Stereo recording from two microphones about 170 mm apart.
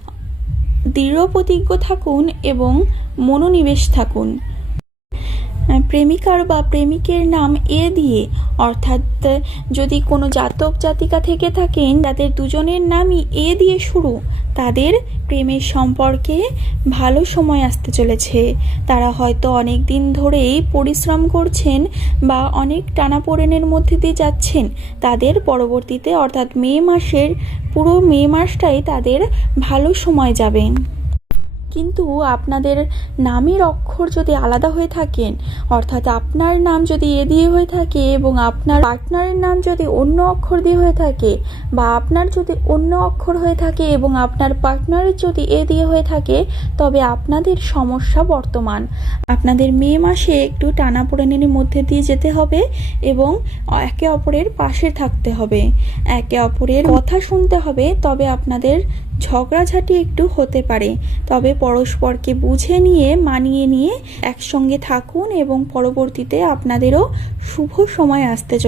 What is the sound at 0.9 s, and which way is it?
Speech, 40° right (ahead or behind).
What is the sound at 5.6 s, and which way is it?
Speech, 45° right (ahead or behind).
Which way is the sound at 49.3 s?
50° right (ahead or behind).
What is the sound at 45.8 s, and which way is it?
A woman's voice, 25° right (ahead or behind).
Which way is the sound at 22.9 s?
40° right (ahead or behind).